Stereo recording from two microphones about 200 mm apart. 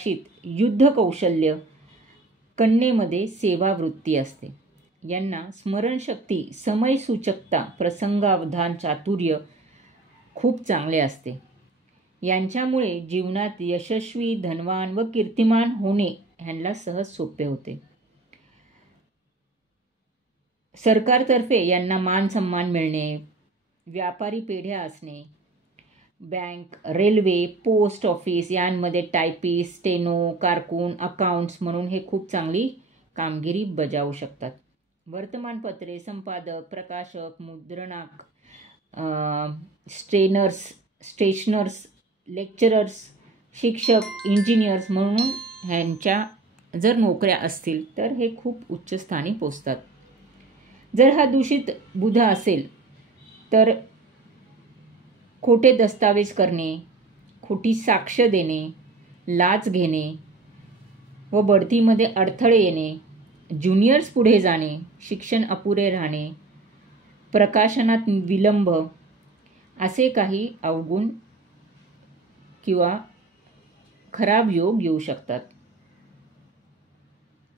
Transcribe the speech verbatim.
युद्ध कौशल्य, कन्येमध्ये सेवावृत्ती असते. यांना स्मरणशक्ती, समयसूचकता, प्रसंगावधान चातुर्य खूप चांगले असते. यांच्यामुळे जीवनात यशस्वी, धनवान व कीर्तिमान होणे ह्यांना सहज सोपे होते. सरकारतर्फे यांना मान सन्मान मिळणे, व्यापारी पेढ्या असणे, बँक, रेल्वे, पोस्ट ऑफिस यांमध्ये टायपिस्ट, स्टेनो, कारकून, अकाउंट्स म्हणून हे खूप चांगली कामगिरी बजावू शकतात. वर्तमानपत्रे, संपादक, प्रकाशक, मुद्रणाक, स्टेनर्स, स्टेशनर्स, लेक्चरर्स, शिक्षक, इंजिनियर्स म्हणून ह्यांच्या जर नोकऱ्या असतील तर हे खूप उच्च स्थानी पोचतात. जर हा दूषित बुध असेल तर खोटे दस्तावेज करणे, खोटी साक्ष देणे, लाच घेणे व बढतीमध्ये अडथळे येणे, ज्युनियर्स पुढे जाणे, शिक्षण अपुरे राहणे, प्रकाशनात विलंब असे काही अवगुण किंवा खराब योग येऊ शकतात.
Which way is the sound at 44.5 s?
35° right (ahead or behind).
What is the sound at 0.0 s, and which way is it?
Speech, 35° right (ahead or behind).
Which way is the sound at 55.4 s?
40° right (ahead or behind).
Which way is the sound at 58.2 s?
40° right (ahead or behind).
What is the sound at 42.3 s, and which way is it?
Speech, 35° right (ahead or behind).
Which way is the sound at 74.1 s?
40° right (ahead or behind).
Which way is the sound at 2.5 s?
35° right (ahead or behind).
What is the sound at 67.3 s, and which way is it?
A woman's voice, 40° right (ahead or behind).